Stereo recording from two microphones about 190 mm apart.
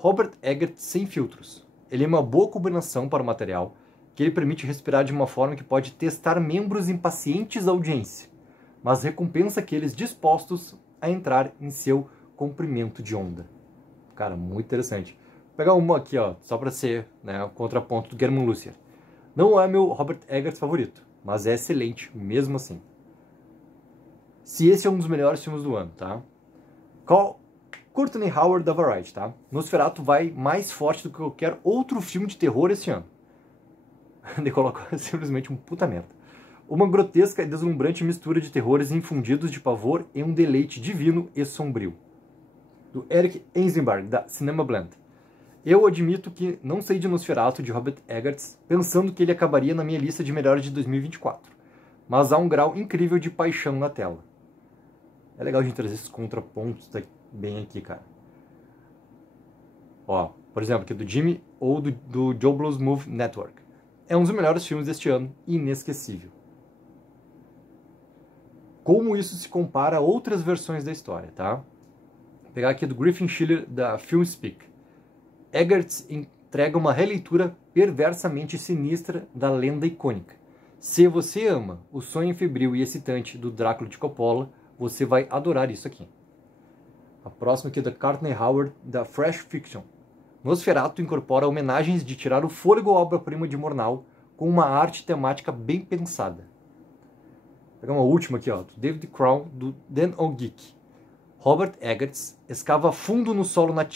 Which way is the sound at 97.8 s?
15° right (ahead or behind).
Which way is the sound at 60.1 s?
10° right (ahead or behind).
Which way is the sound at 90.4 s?
Centre (ahead or behind).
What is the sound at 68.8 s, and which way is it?
Speech, 20° right (ahead or behind).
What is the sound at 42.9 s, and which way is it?
Speech, 20° right (ahead or behind).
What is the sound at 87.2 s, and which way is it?
Speech, 20° right (ahead or behind).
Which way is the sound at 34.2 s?
10° right (ahead or behind).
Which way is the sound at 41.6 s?
15° right (ahead or behind).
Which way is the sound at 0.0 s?
5° right (ahead or behind).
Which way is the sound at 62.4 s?
5° right (ahead or behind).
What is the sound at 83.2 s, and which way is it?
Speech, 10° right (ahead or behind).